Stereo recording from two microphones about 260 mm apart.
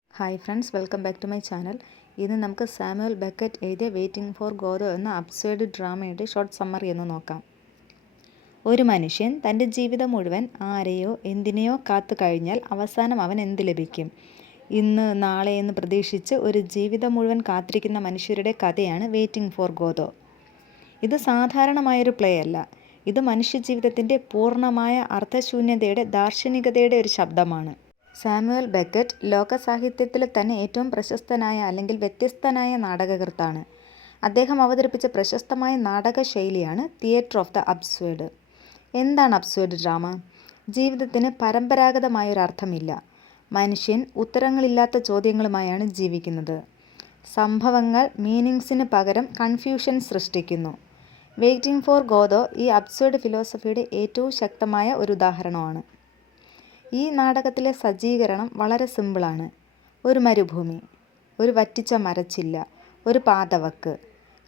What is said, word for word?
Hi friends, welcome back to my channel. ഇന്ന് നമുക്ക് Samuel Beckett എഴുതിയ വെയിറ്റിംഗ് ഫോർ ഗോദോ എന്ന അബ്സേർഡ് ഡ്രാമയുടെ ഷോർട്ട് സമ്മറി എന്ന് നോക്കാം. ഒരു മനുഷ്യൻ തൻ്റെ ജീവിതം മുഴുവൻ ആരെയോ എന്തിനെയോ കാത്തു കഴിഞ്ഞാൽ അവസാനം അവൻ എന്ത് ലഭിക്കും? ഇന്ന് നാളെ എന്ന് പ്രതീക്ഷിച്ച് ഒരു ജീവിതം മുഴുവൻ കാത്തിരിക്കുന്ന മനുഷ്യരുടെ കഥയാണ് വെയിറ്റിംഗ് ഫോർ ഗോദോ. ഇത് സാധാരണമായൊരു പ്ലേ അല്ല. ഇത് മനുഷ്യജീവിതത്തിൻ്റെ പൂർണ്ണമായ അർത്ഥശൂന്യതയുടെ ദാർശനികതയുടെ ഒരു ശബ്ദമാണ്. സാമുവൽ ബെക്കറ്റ് ലോക സാഹിത്യത്തിൽ തന്നെ ഏറ്റവും പ്രശസ്തനായ അല്ലെങ്കിൽ വ്യത്യസ്തനായ നാടകകൃത്താണ്. അദ്ദേഹം അവതരിപ്പിച്ച പ്രശസ്തമായ നാടക ശൈലിയാണ് തിയേറ്റർ ഓഫ് ദ അബ്സേർഡ്. എന്താണ് അബ്സേർഡ് ഡ്രാമ? ജീവിതത്തിന് പരമ്പരാഗതമായൊരർത്ഥമില്ല. മനുഷ്യൻ ഉത്തരങ്ങളില്ലാത്ത ചോദ്യങ്ങളുമായാണ് ജീവിക്കുന്നത്. സംഭവങ്ങൾ മീനിങ്സിന് പകരം കൺഫ്യൂഷൻ സൃഷ്ടിക്കുന്നു. വെയിറ്റിംഗ് ഫോർ ഗോദോ ഈ അബ്സേർഡ് ഫിലോസഫിയുടെ ഏറ്റവും ശക്തമായ ഒരു ഉദാഹരണമാണ്. ഈ നാടകത്തിലെ സജ്ജീകരണം വളരെ സിമ്പിളാണ്. ഒരു മരുഭൂമി, ഒരു വറ്റിച്ച മരച്ചില്ല, ഒരു പാതവക്ക്.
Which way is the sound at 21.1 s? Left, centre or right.
Left.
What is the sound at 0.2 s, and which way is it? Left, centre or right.
Speech, left.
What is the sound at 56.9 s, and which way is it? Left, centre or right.
Speech, left.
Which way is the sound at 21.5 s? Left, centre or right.
Left.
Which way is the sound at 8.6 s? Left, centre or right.
Left.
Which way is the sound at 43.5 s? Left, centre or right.
Left.